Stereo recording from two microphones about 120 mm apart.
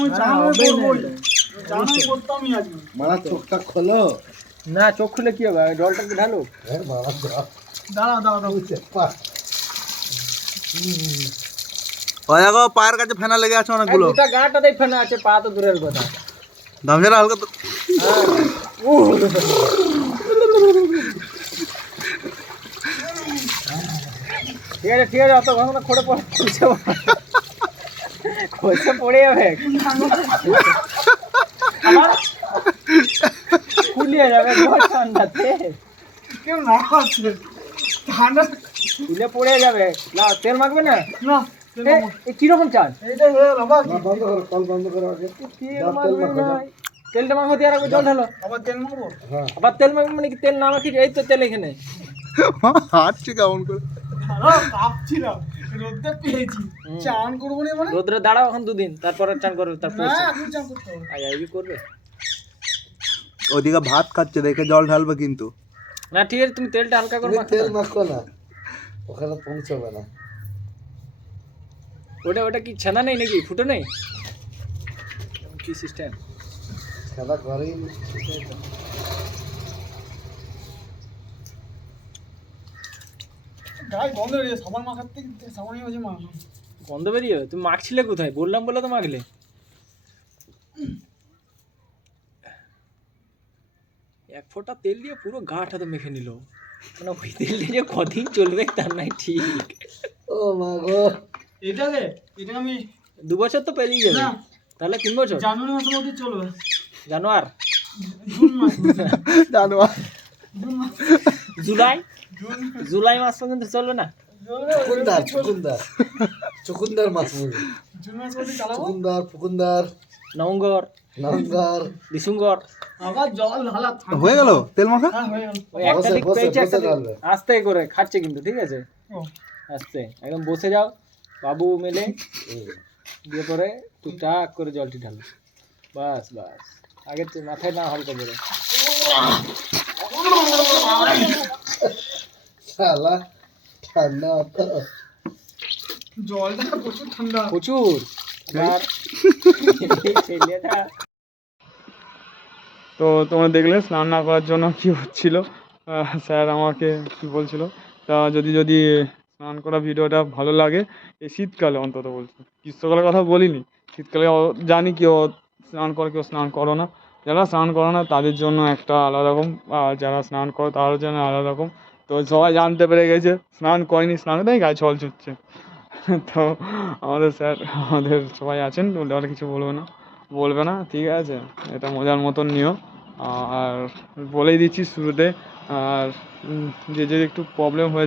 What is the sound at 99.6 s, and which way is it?
A man's voice, 70° right (ahead or behind).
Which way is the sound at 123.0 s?
55° right (ahead or behind).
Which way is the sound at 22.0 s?
Centre (ahead or behind).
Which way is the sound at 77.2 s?
35° right (ahead or behind).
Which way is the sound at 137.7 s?
55° right (ahead or behind).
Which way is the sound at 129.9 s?
90° right.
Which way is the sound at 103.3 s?
80° right.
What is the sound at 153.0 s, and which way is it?
Speech, 25° left (ahead or behind).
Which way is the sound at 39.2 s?
90° right.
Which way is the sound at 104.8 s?
90° right.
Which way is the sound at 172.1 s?
30° left (ahead or behind).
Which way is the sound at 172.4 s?
15° left (ahead or behind).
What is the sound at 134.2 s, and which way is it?
Speech, 75° right (ahead or behind).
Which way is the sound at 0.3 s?
80° right.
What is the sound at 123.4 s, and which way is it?
A man's voice, centre (ahead or behind).